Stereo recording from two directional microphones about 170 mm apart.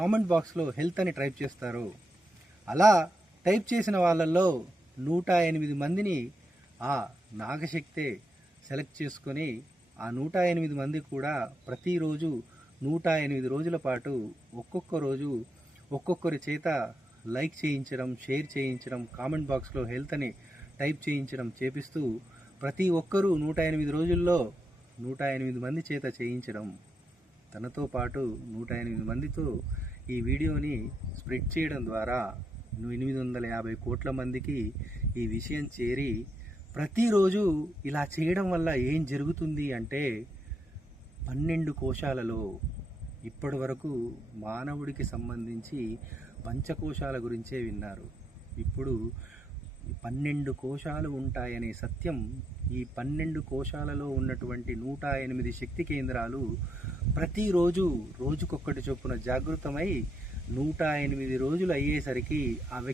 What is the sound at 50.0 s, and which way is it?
Speech, 5° right (ahead or behind).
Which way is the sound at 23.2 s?
5° right (ahead or behind).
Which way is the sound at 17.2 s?
20° right (ahead or behind).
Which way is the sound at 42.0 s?
10° right (ahead or behind).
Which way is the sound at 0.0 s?
10° right (ahead or behind).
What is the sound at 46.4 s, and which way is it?
Speech, 15° right (ahead or behind).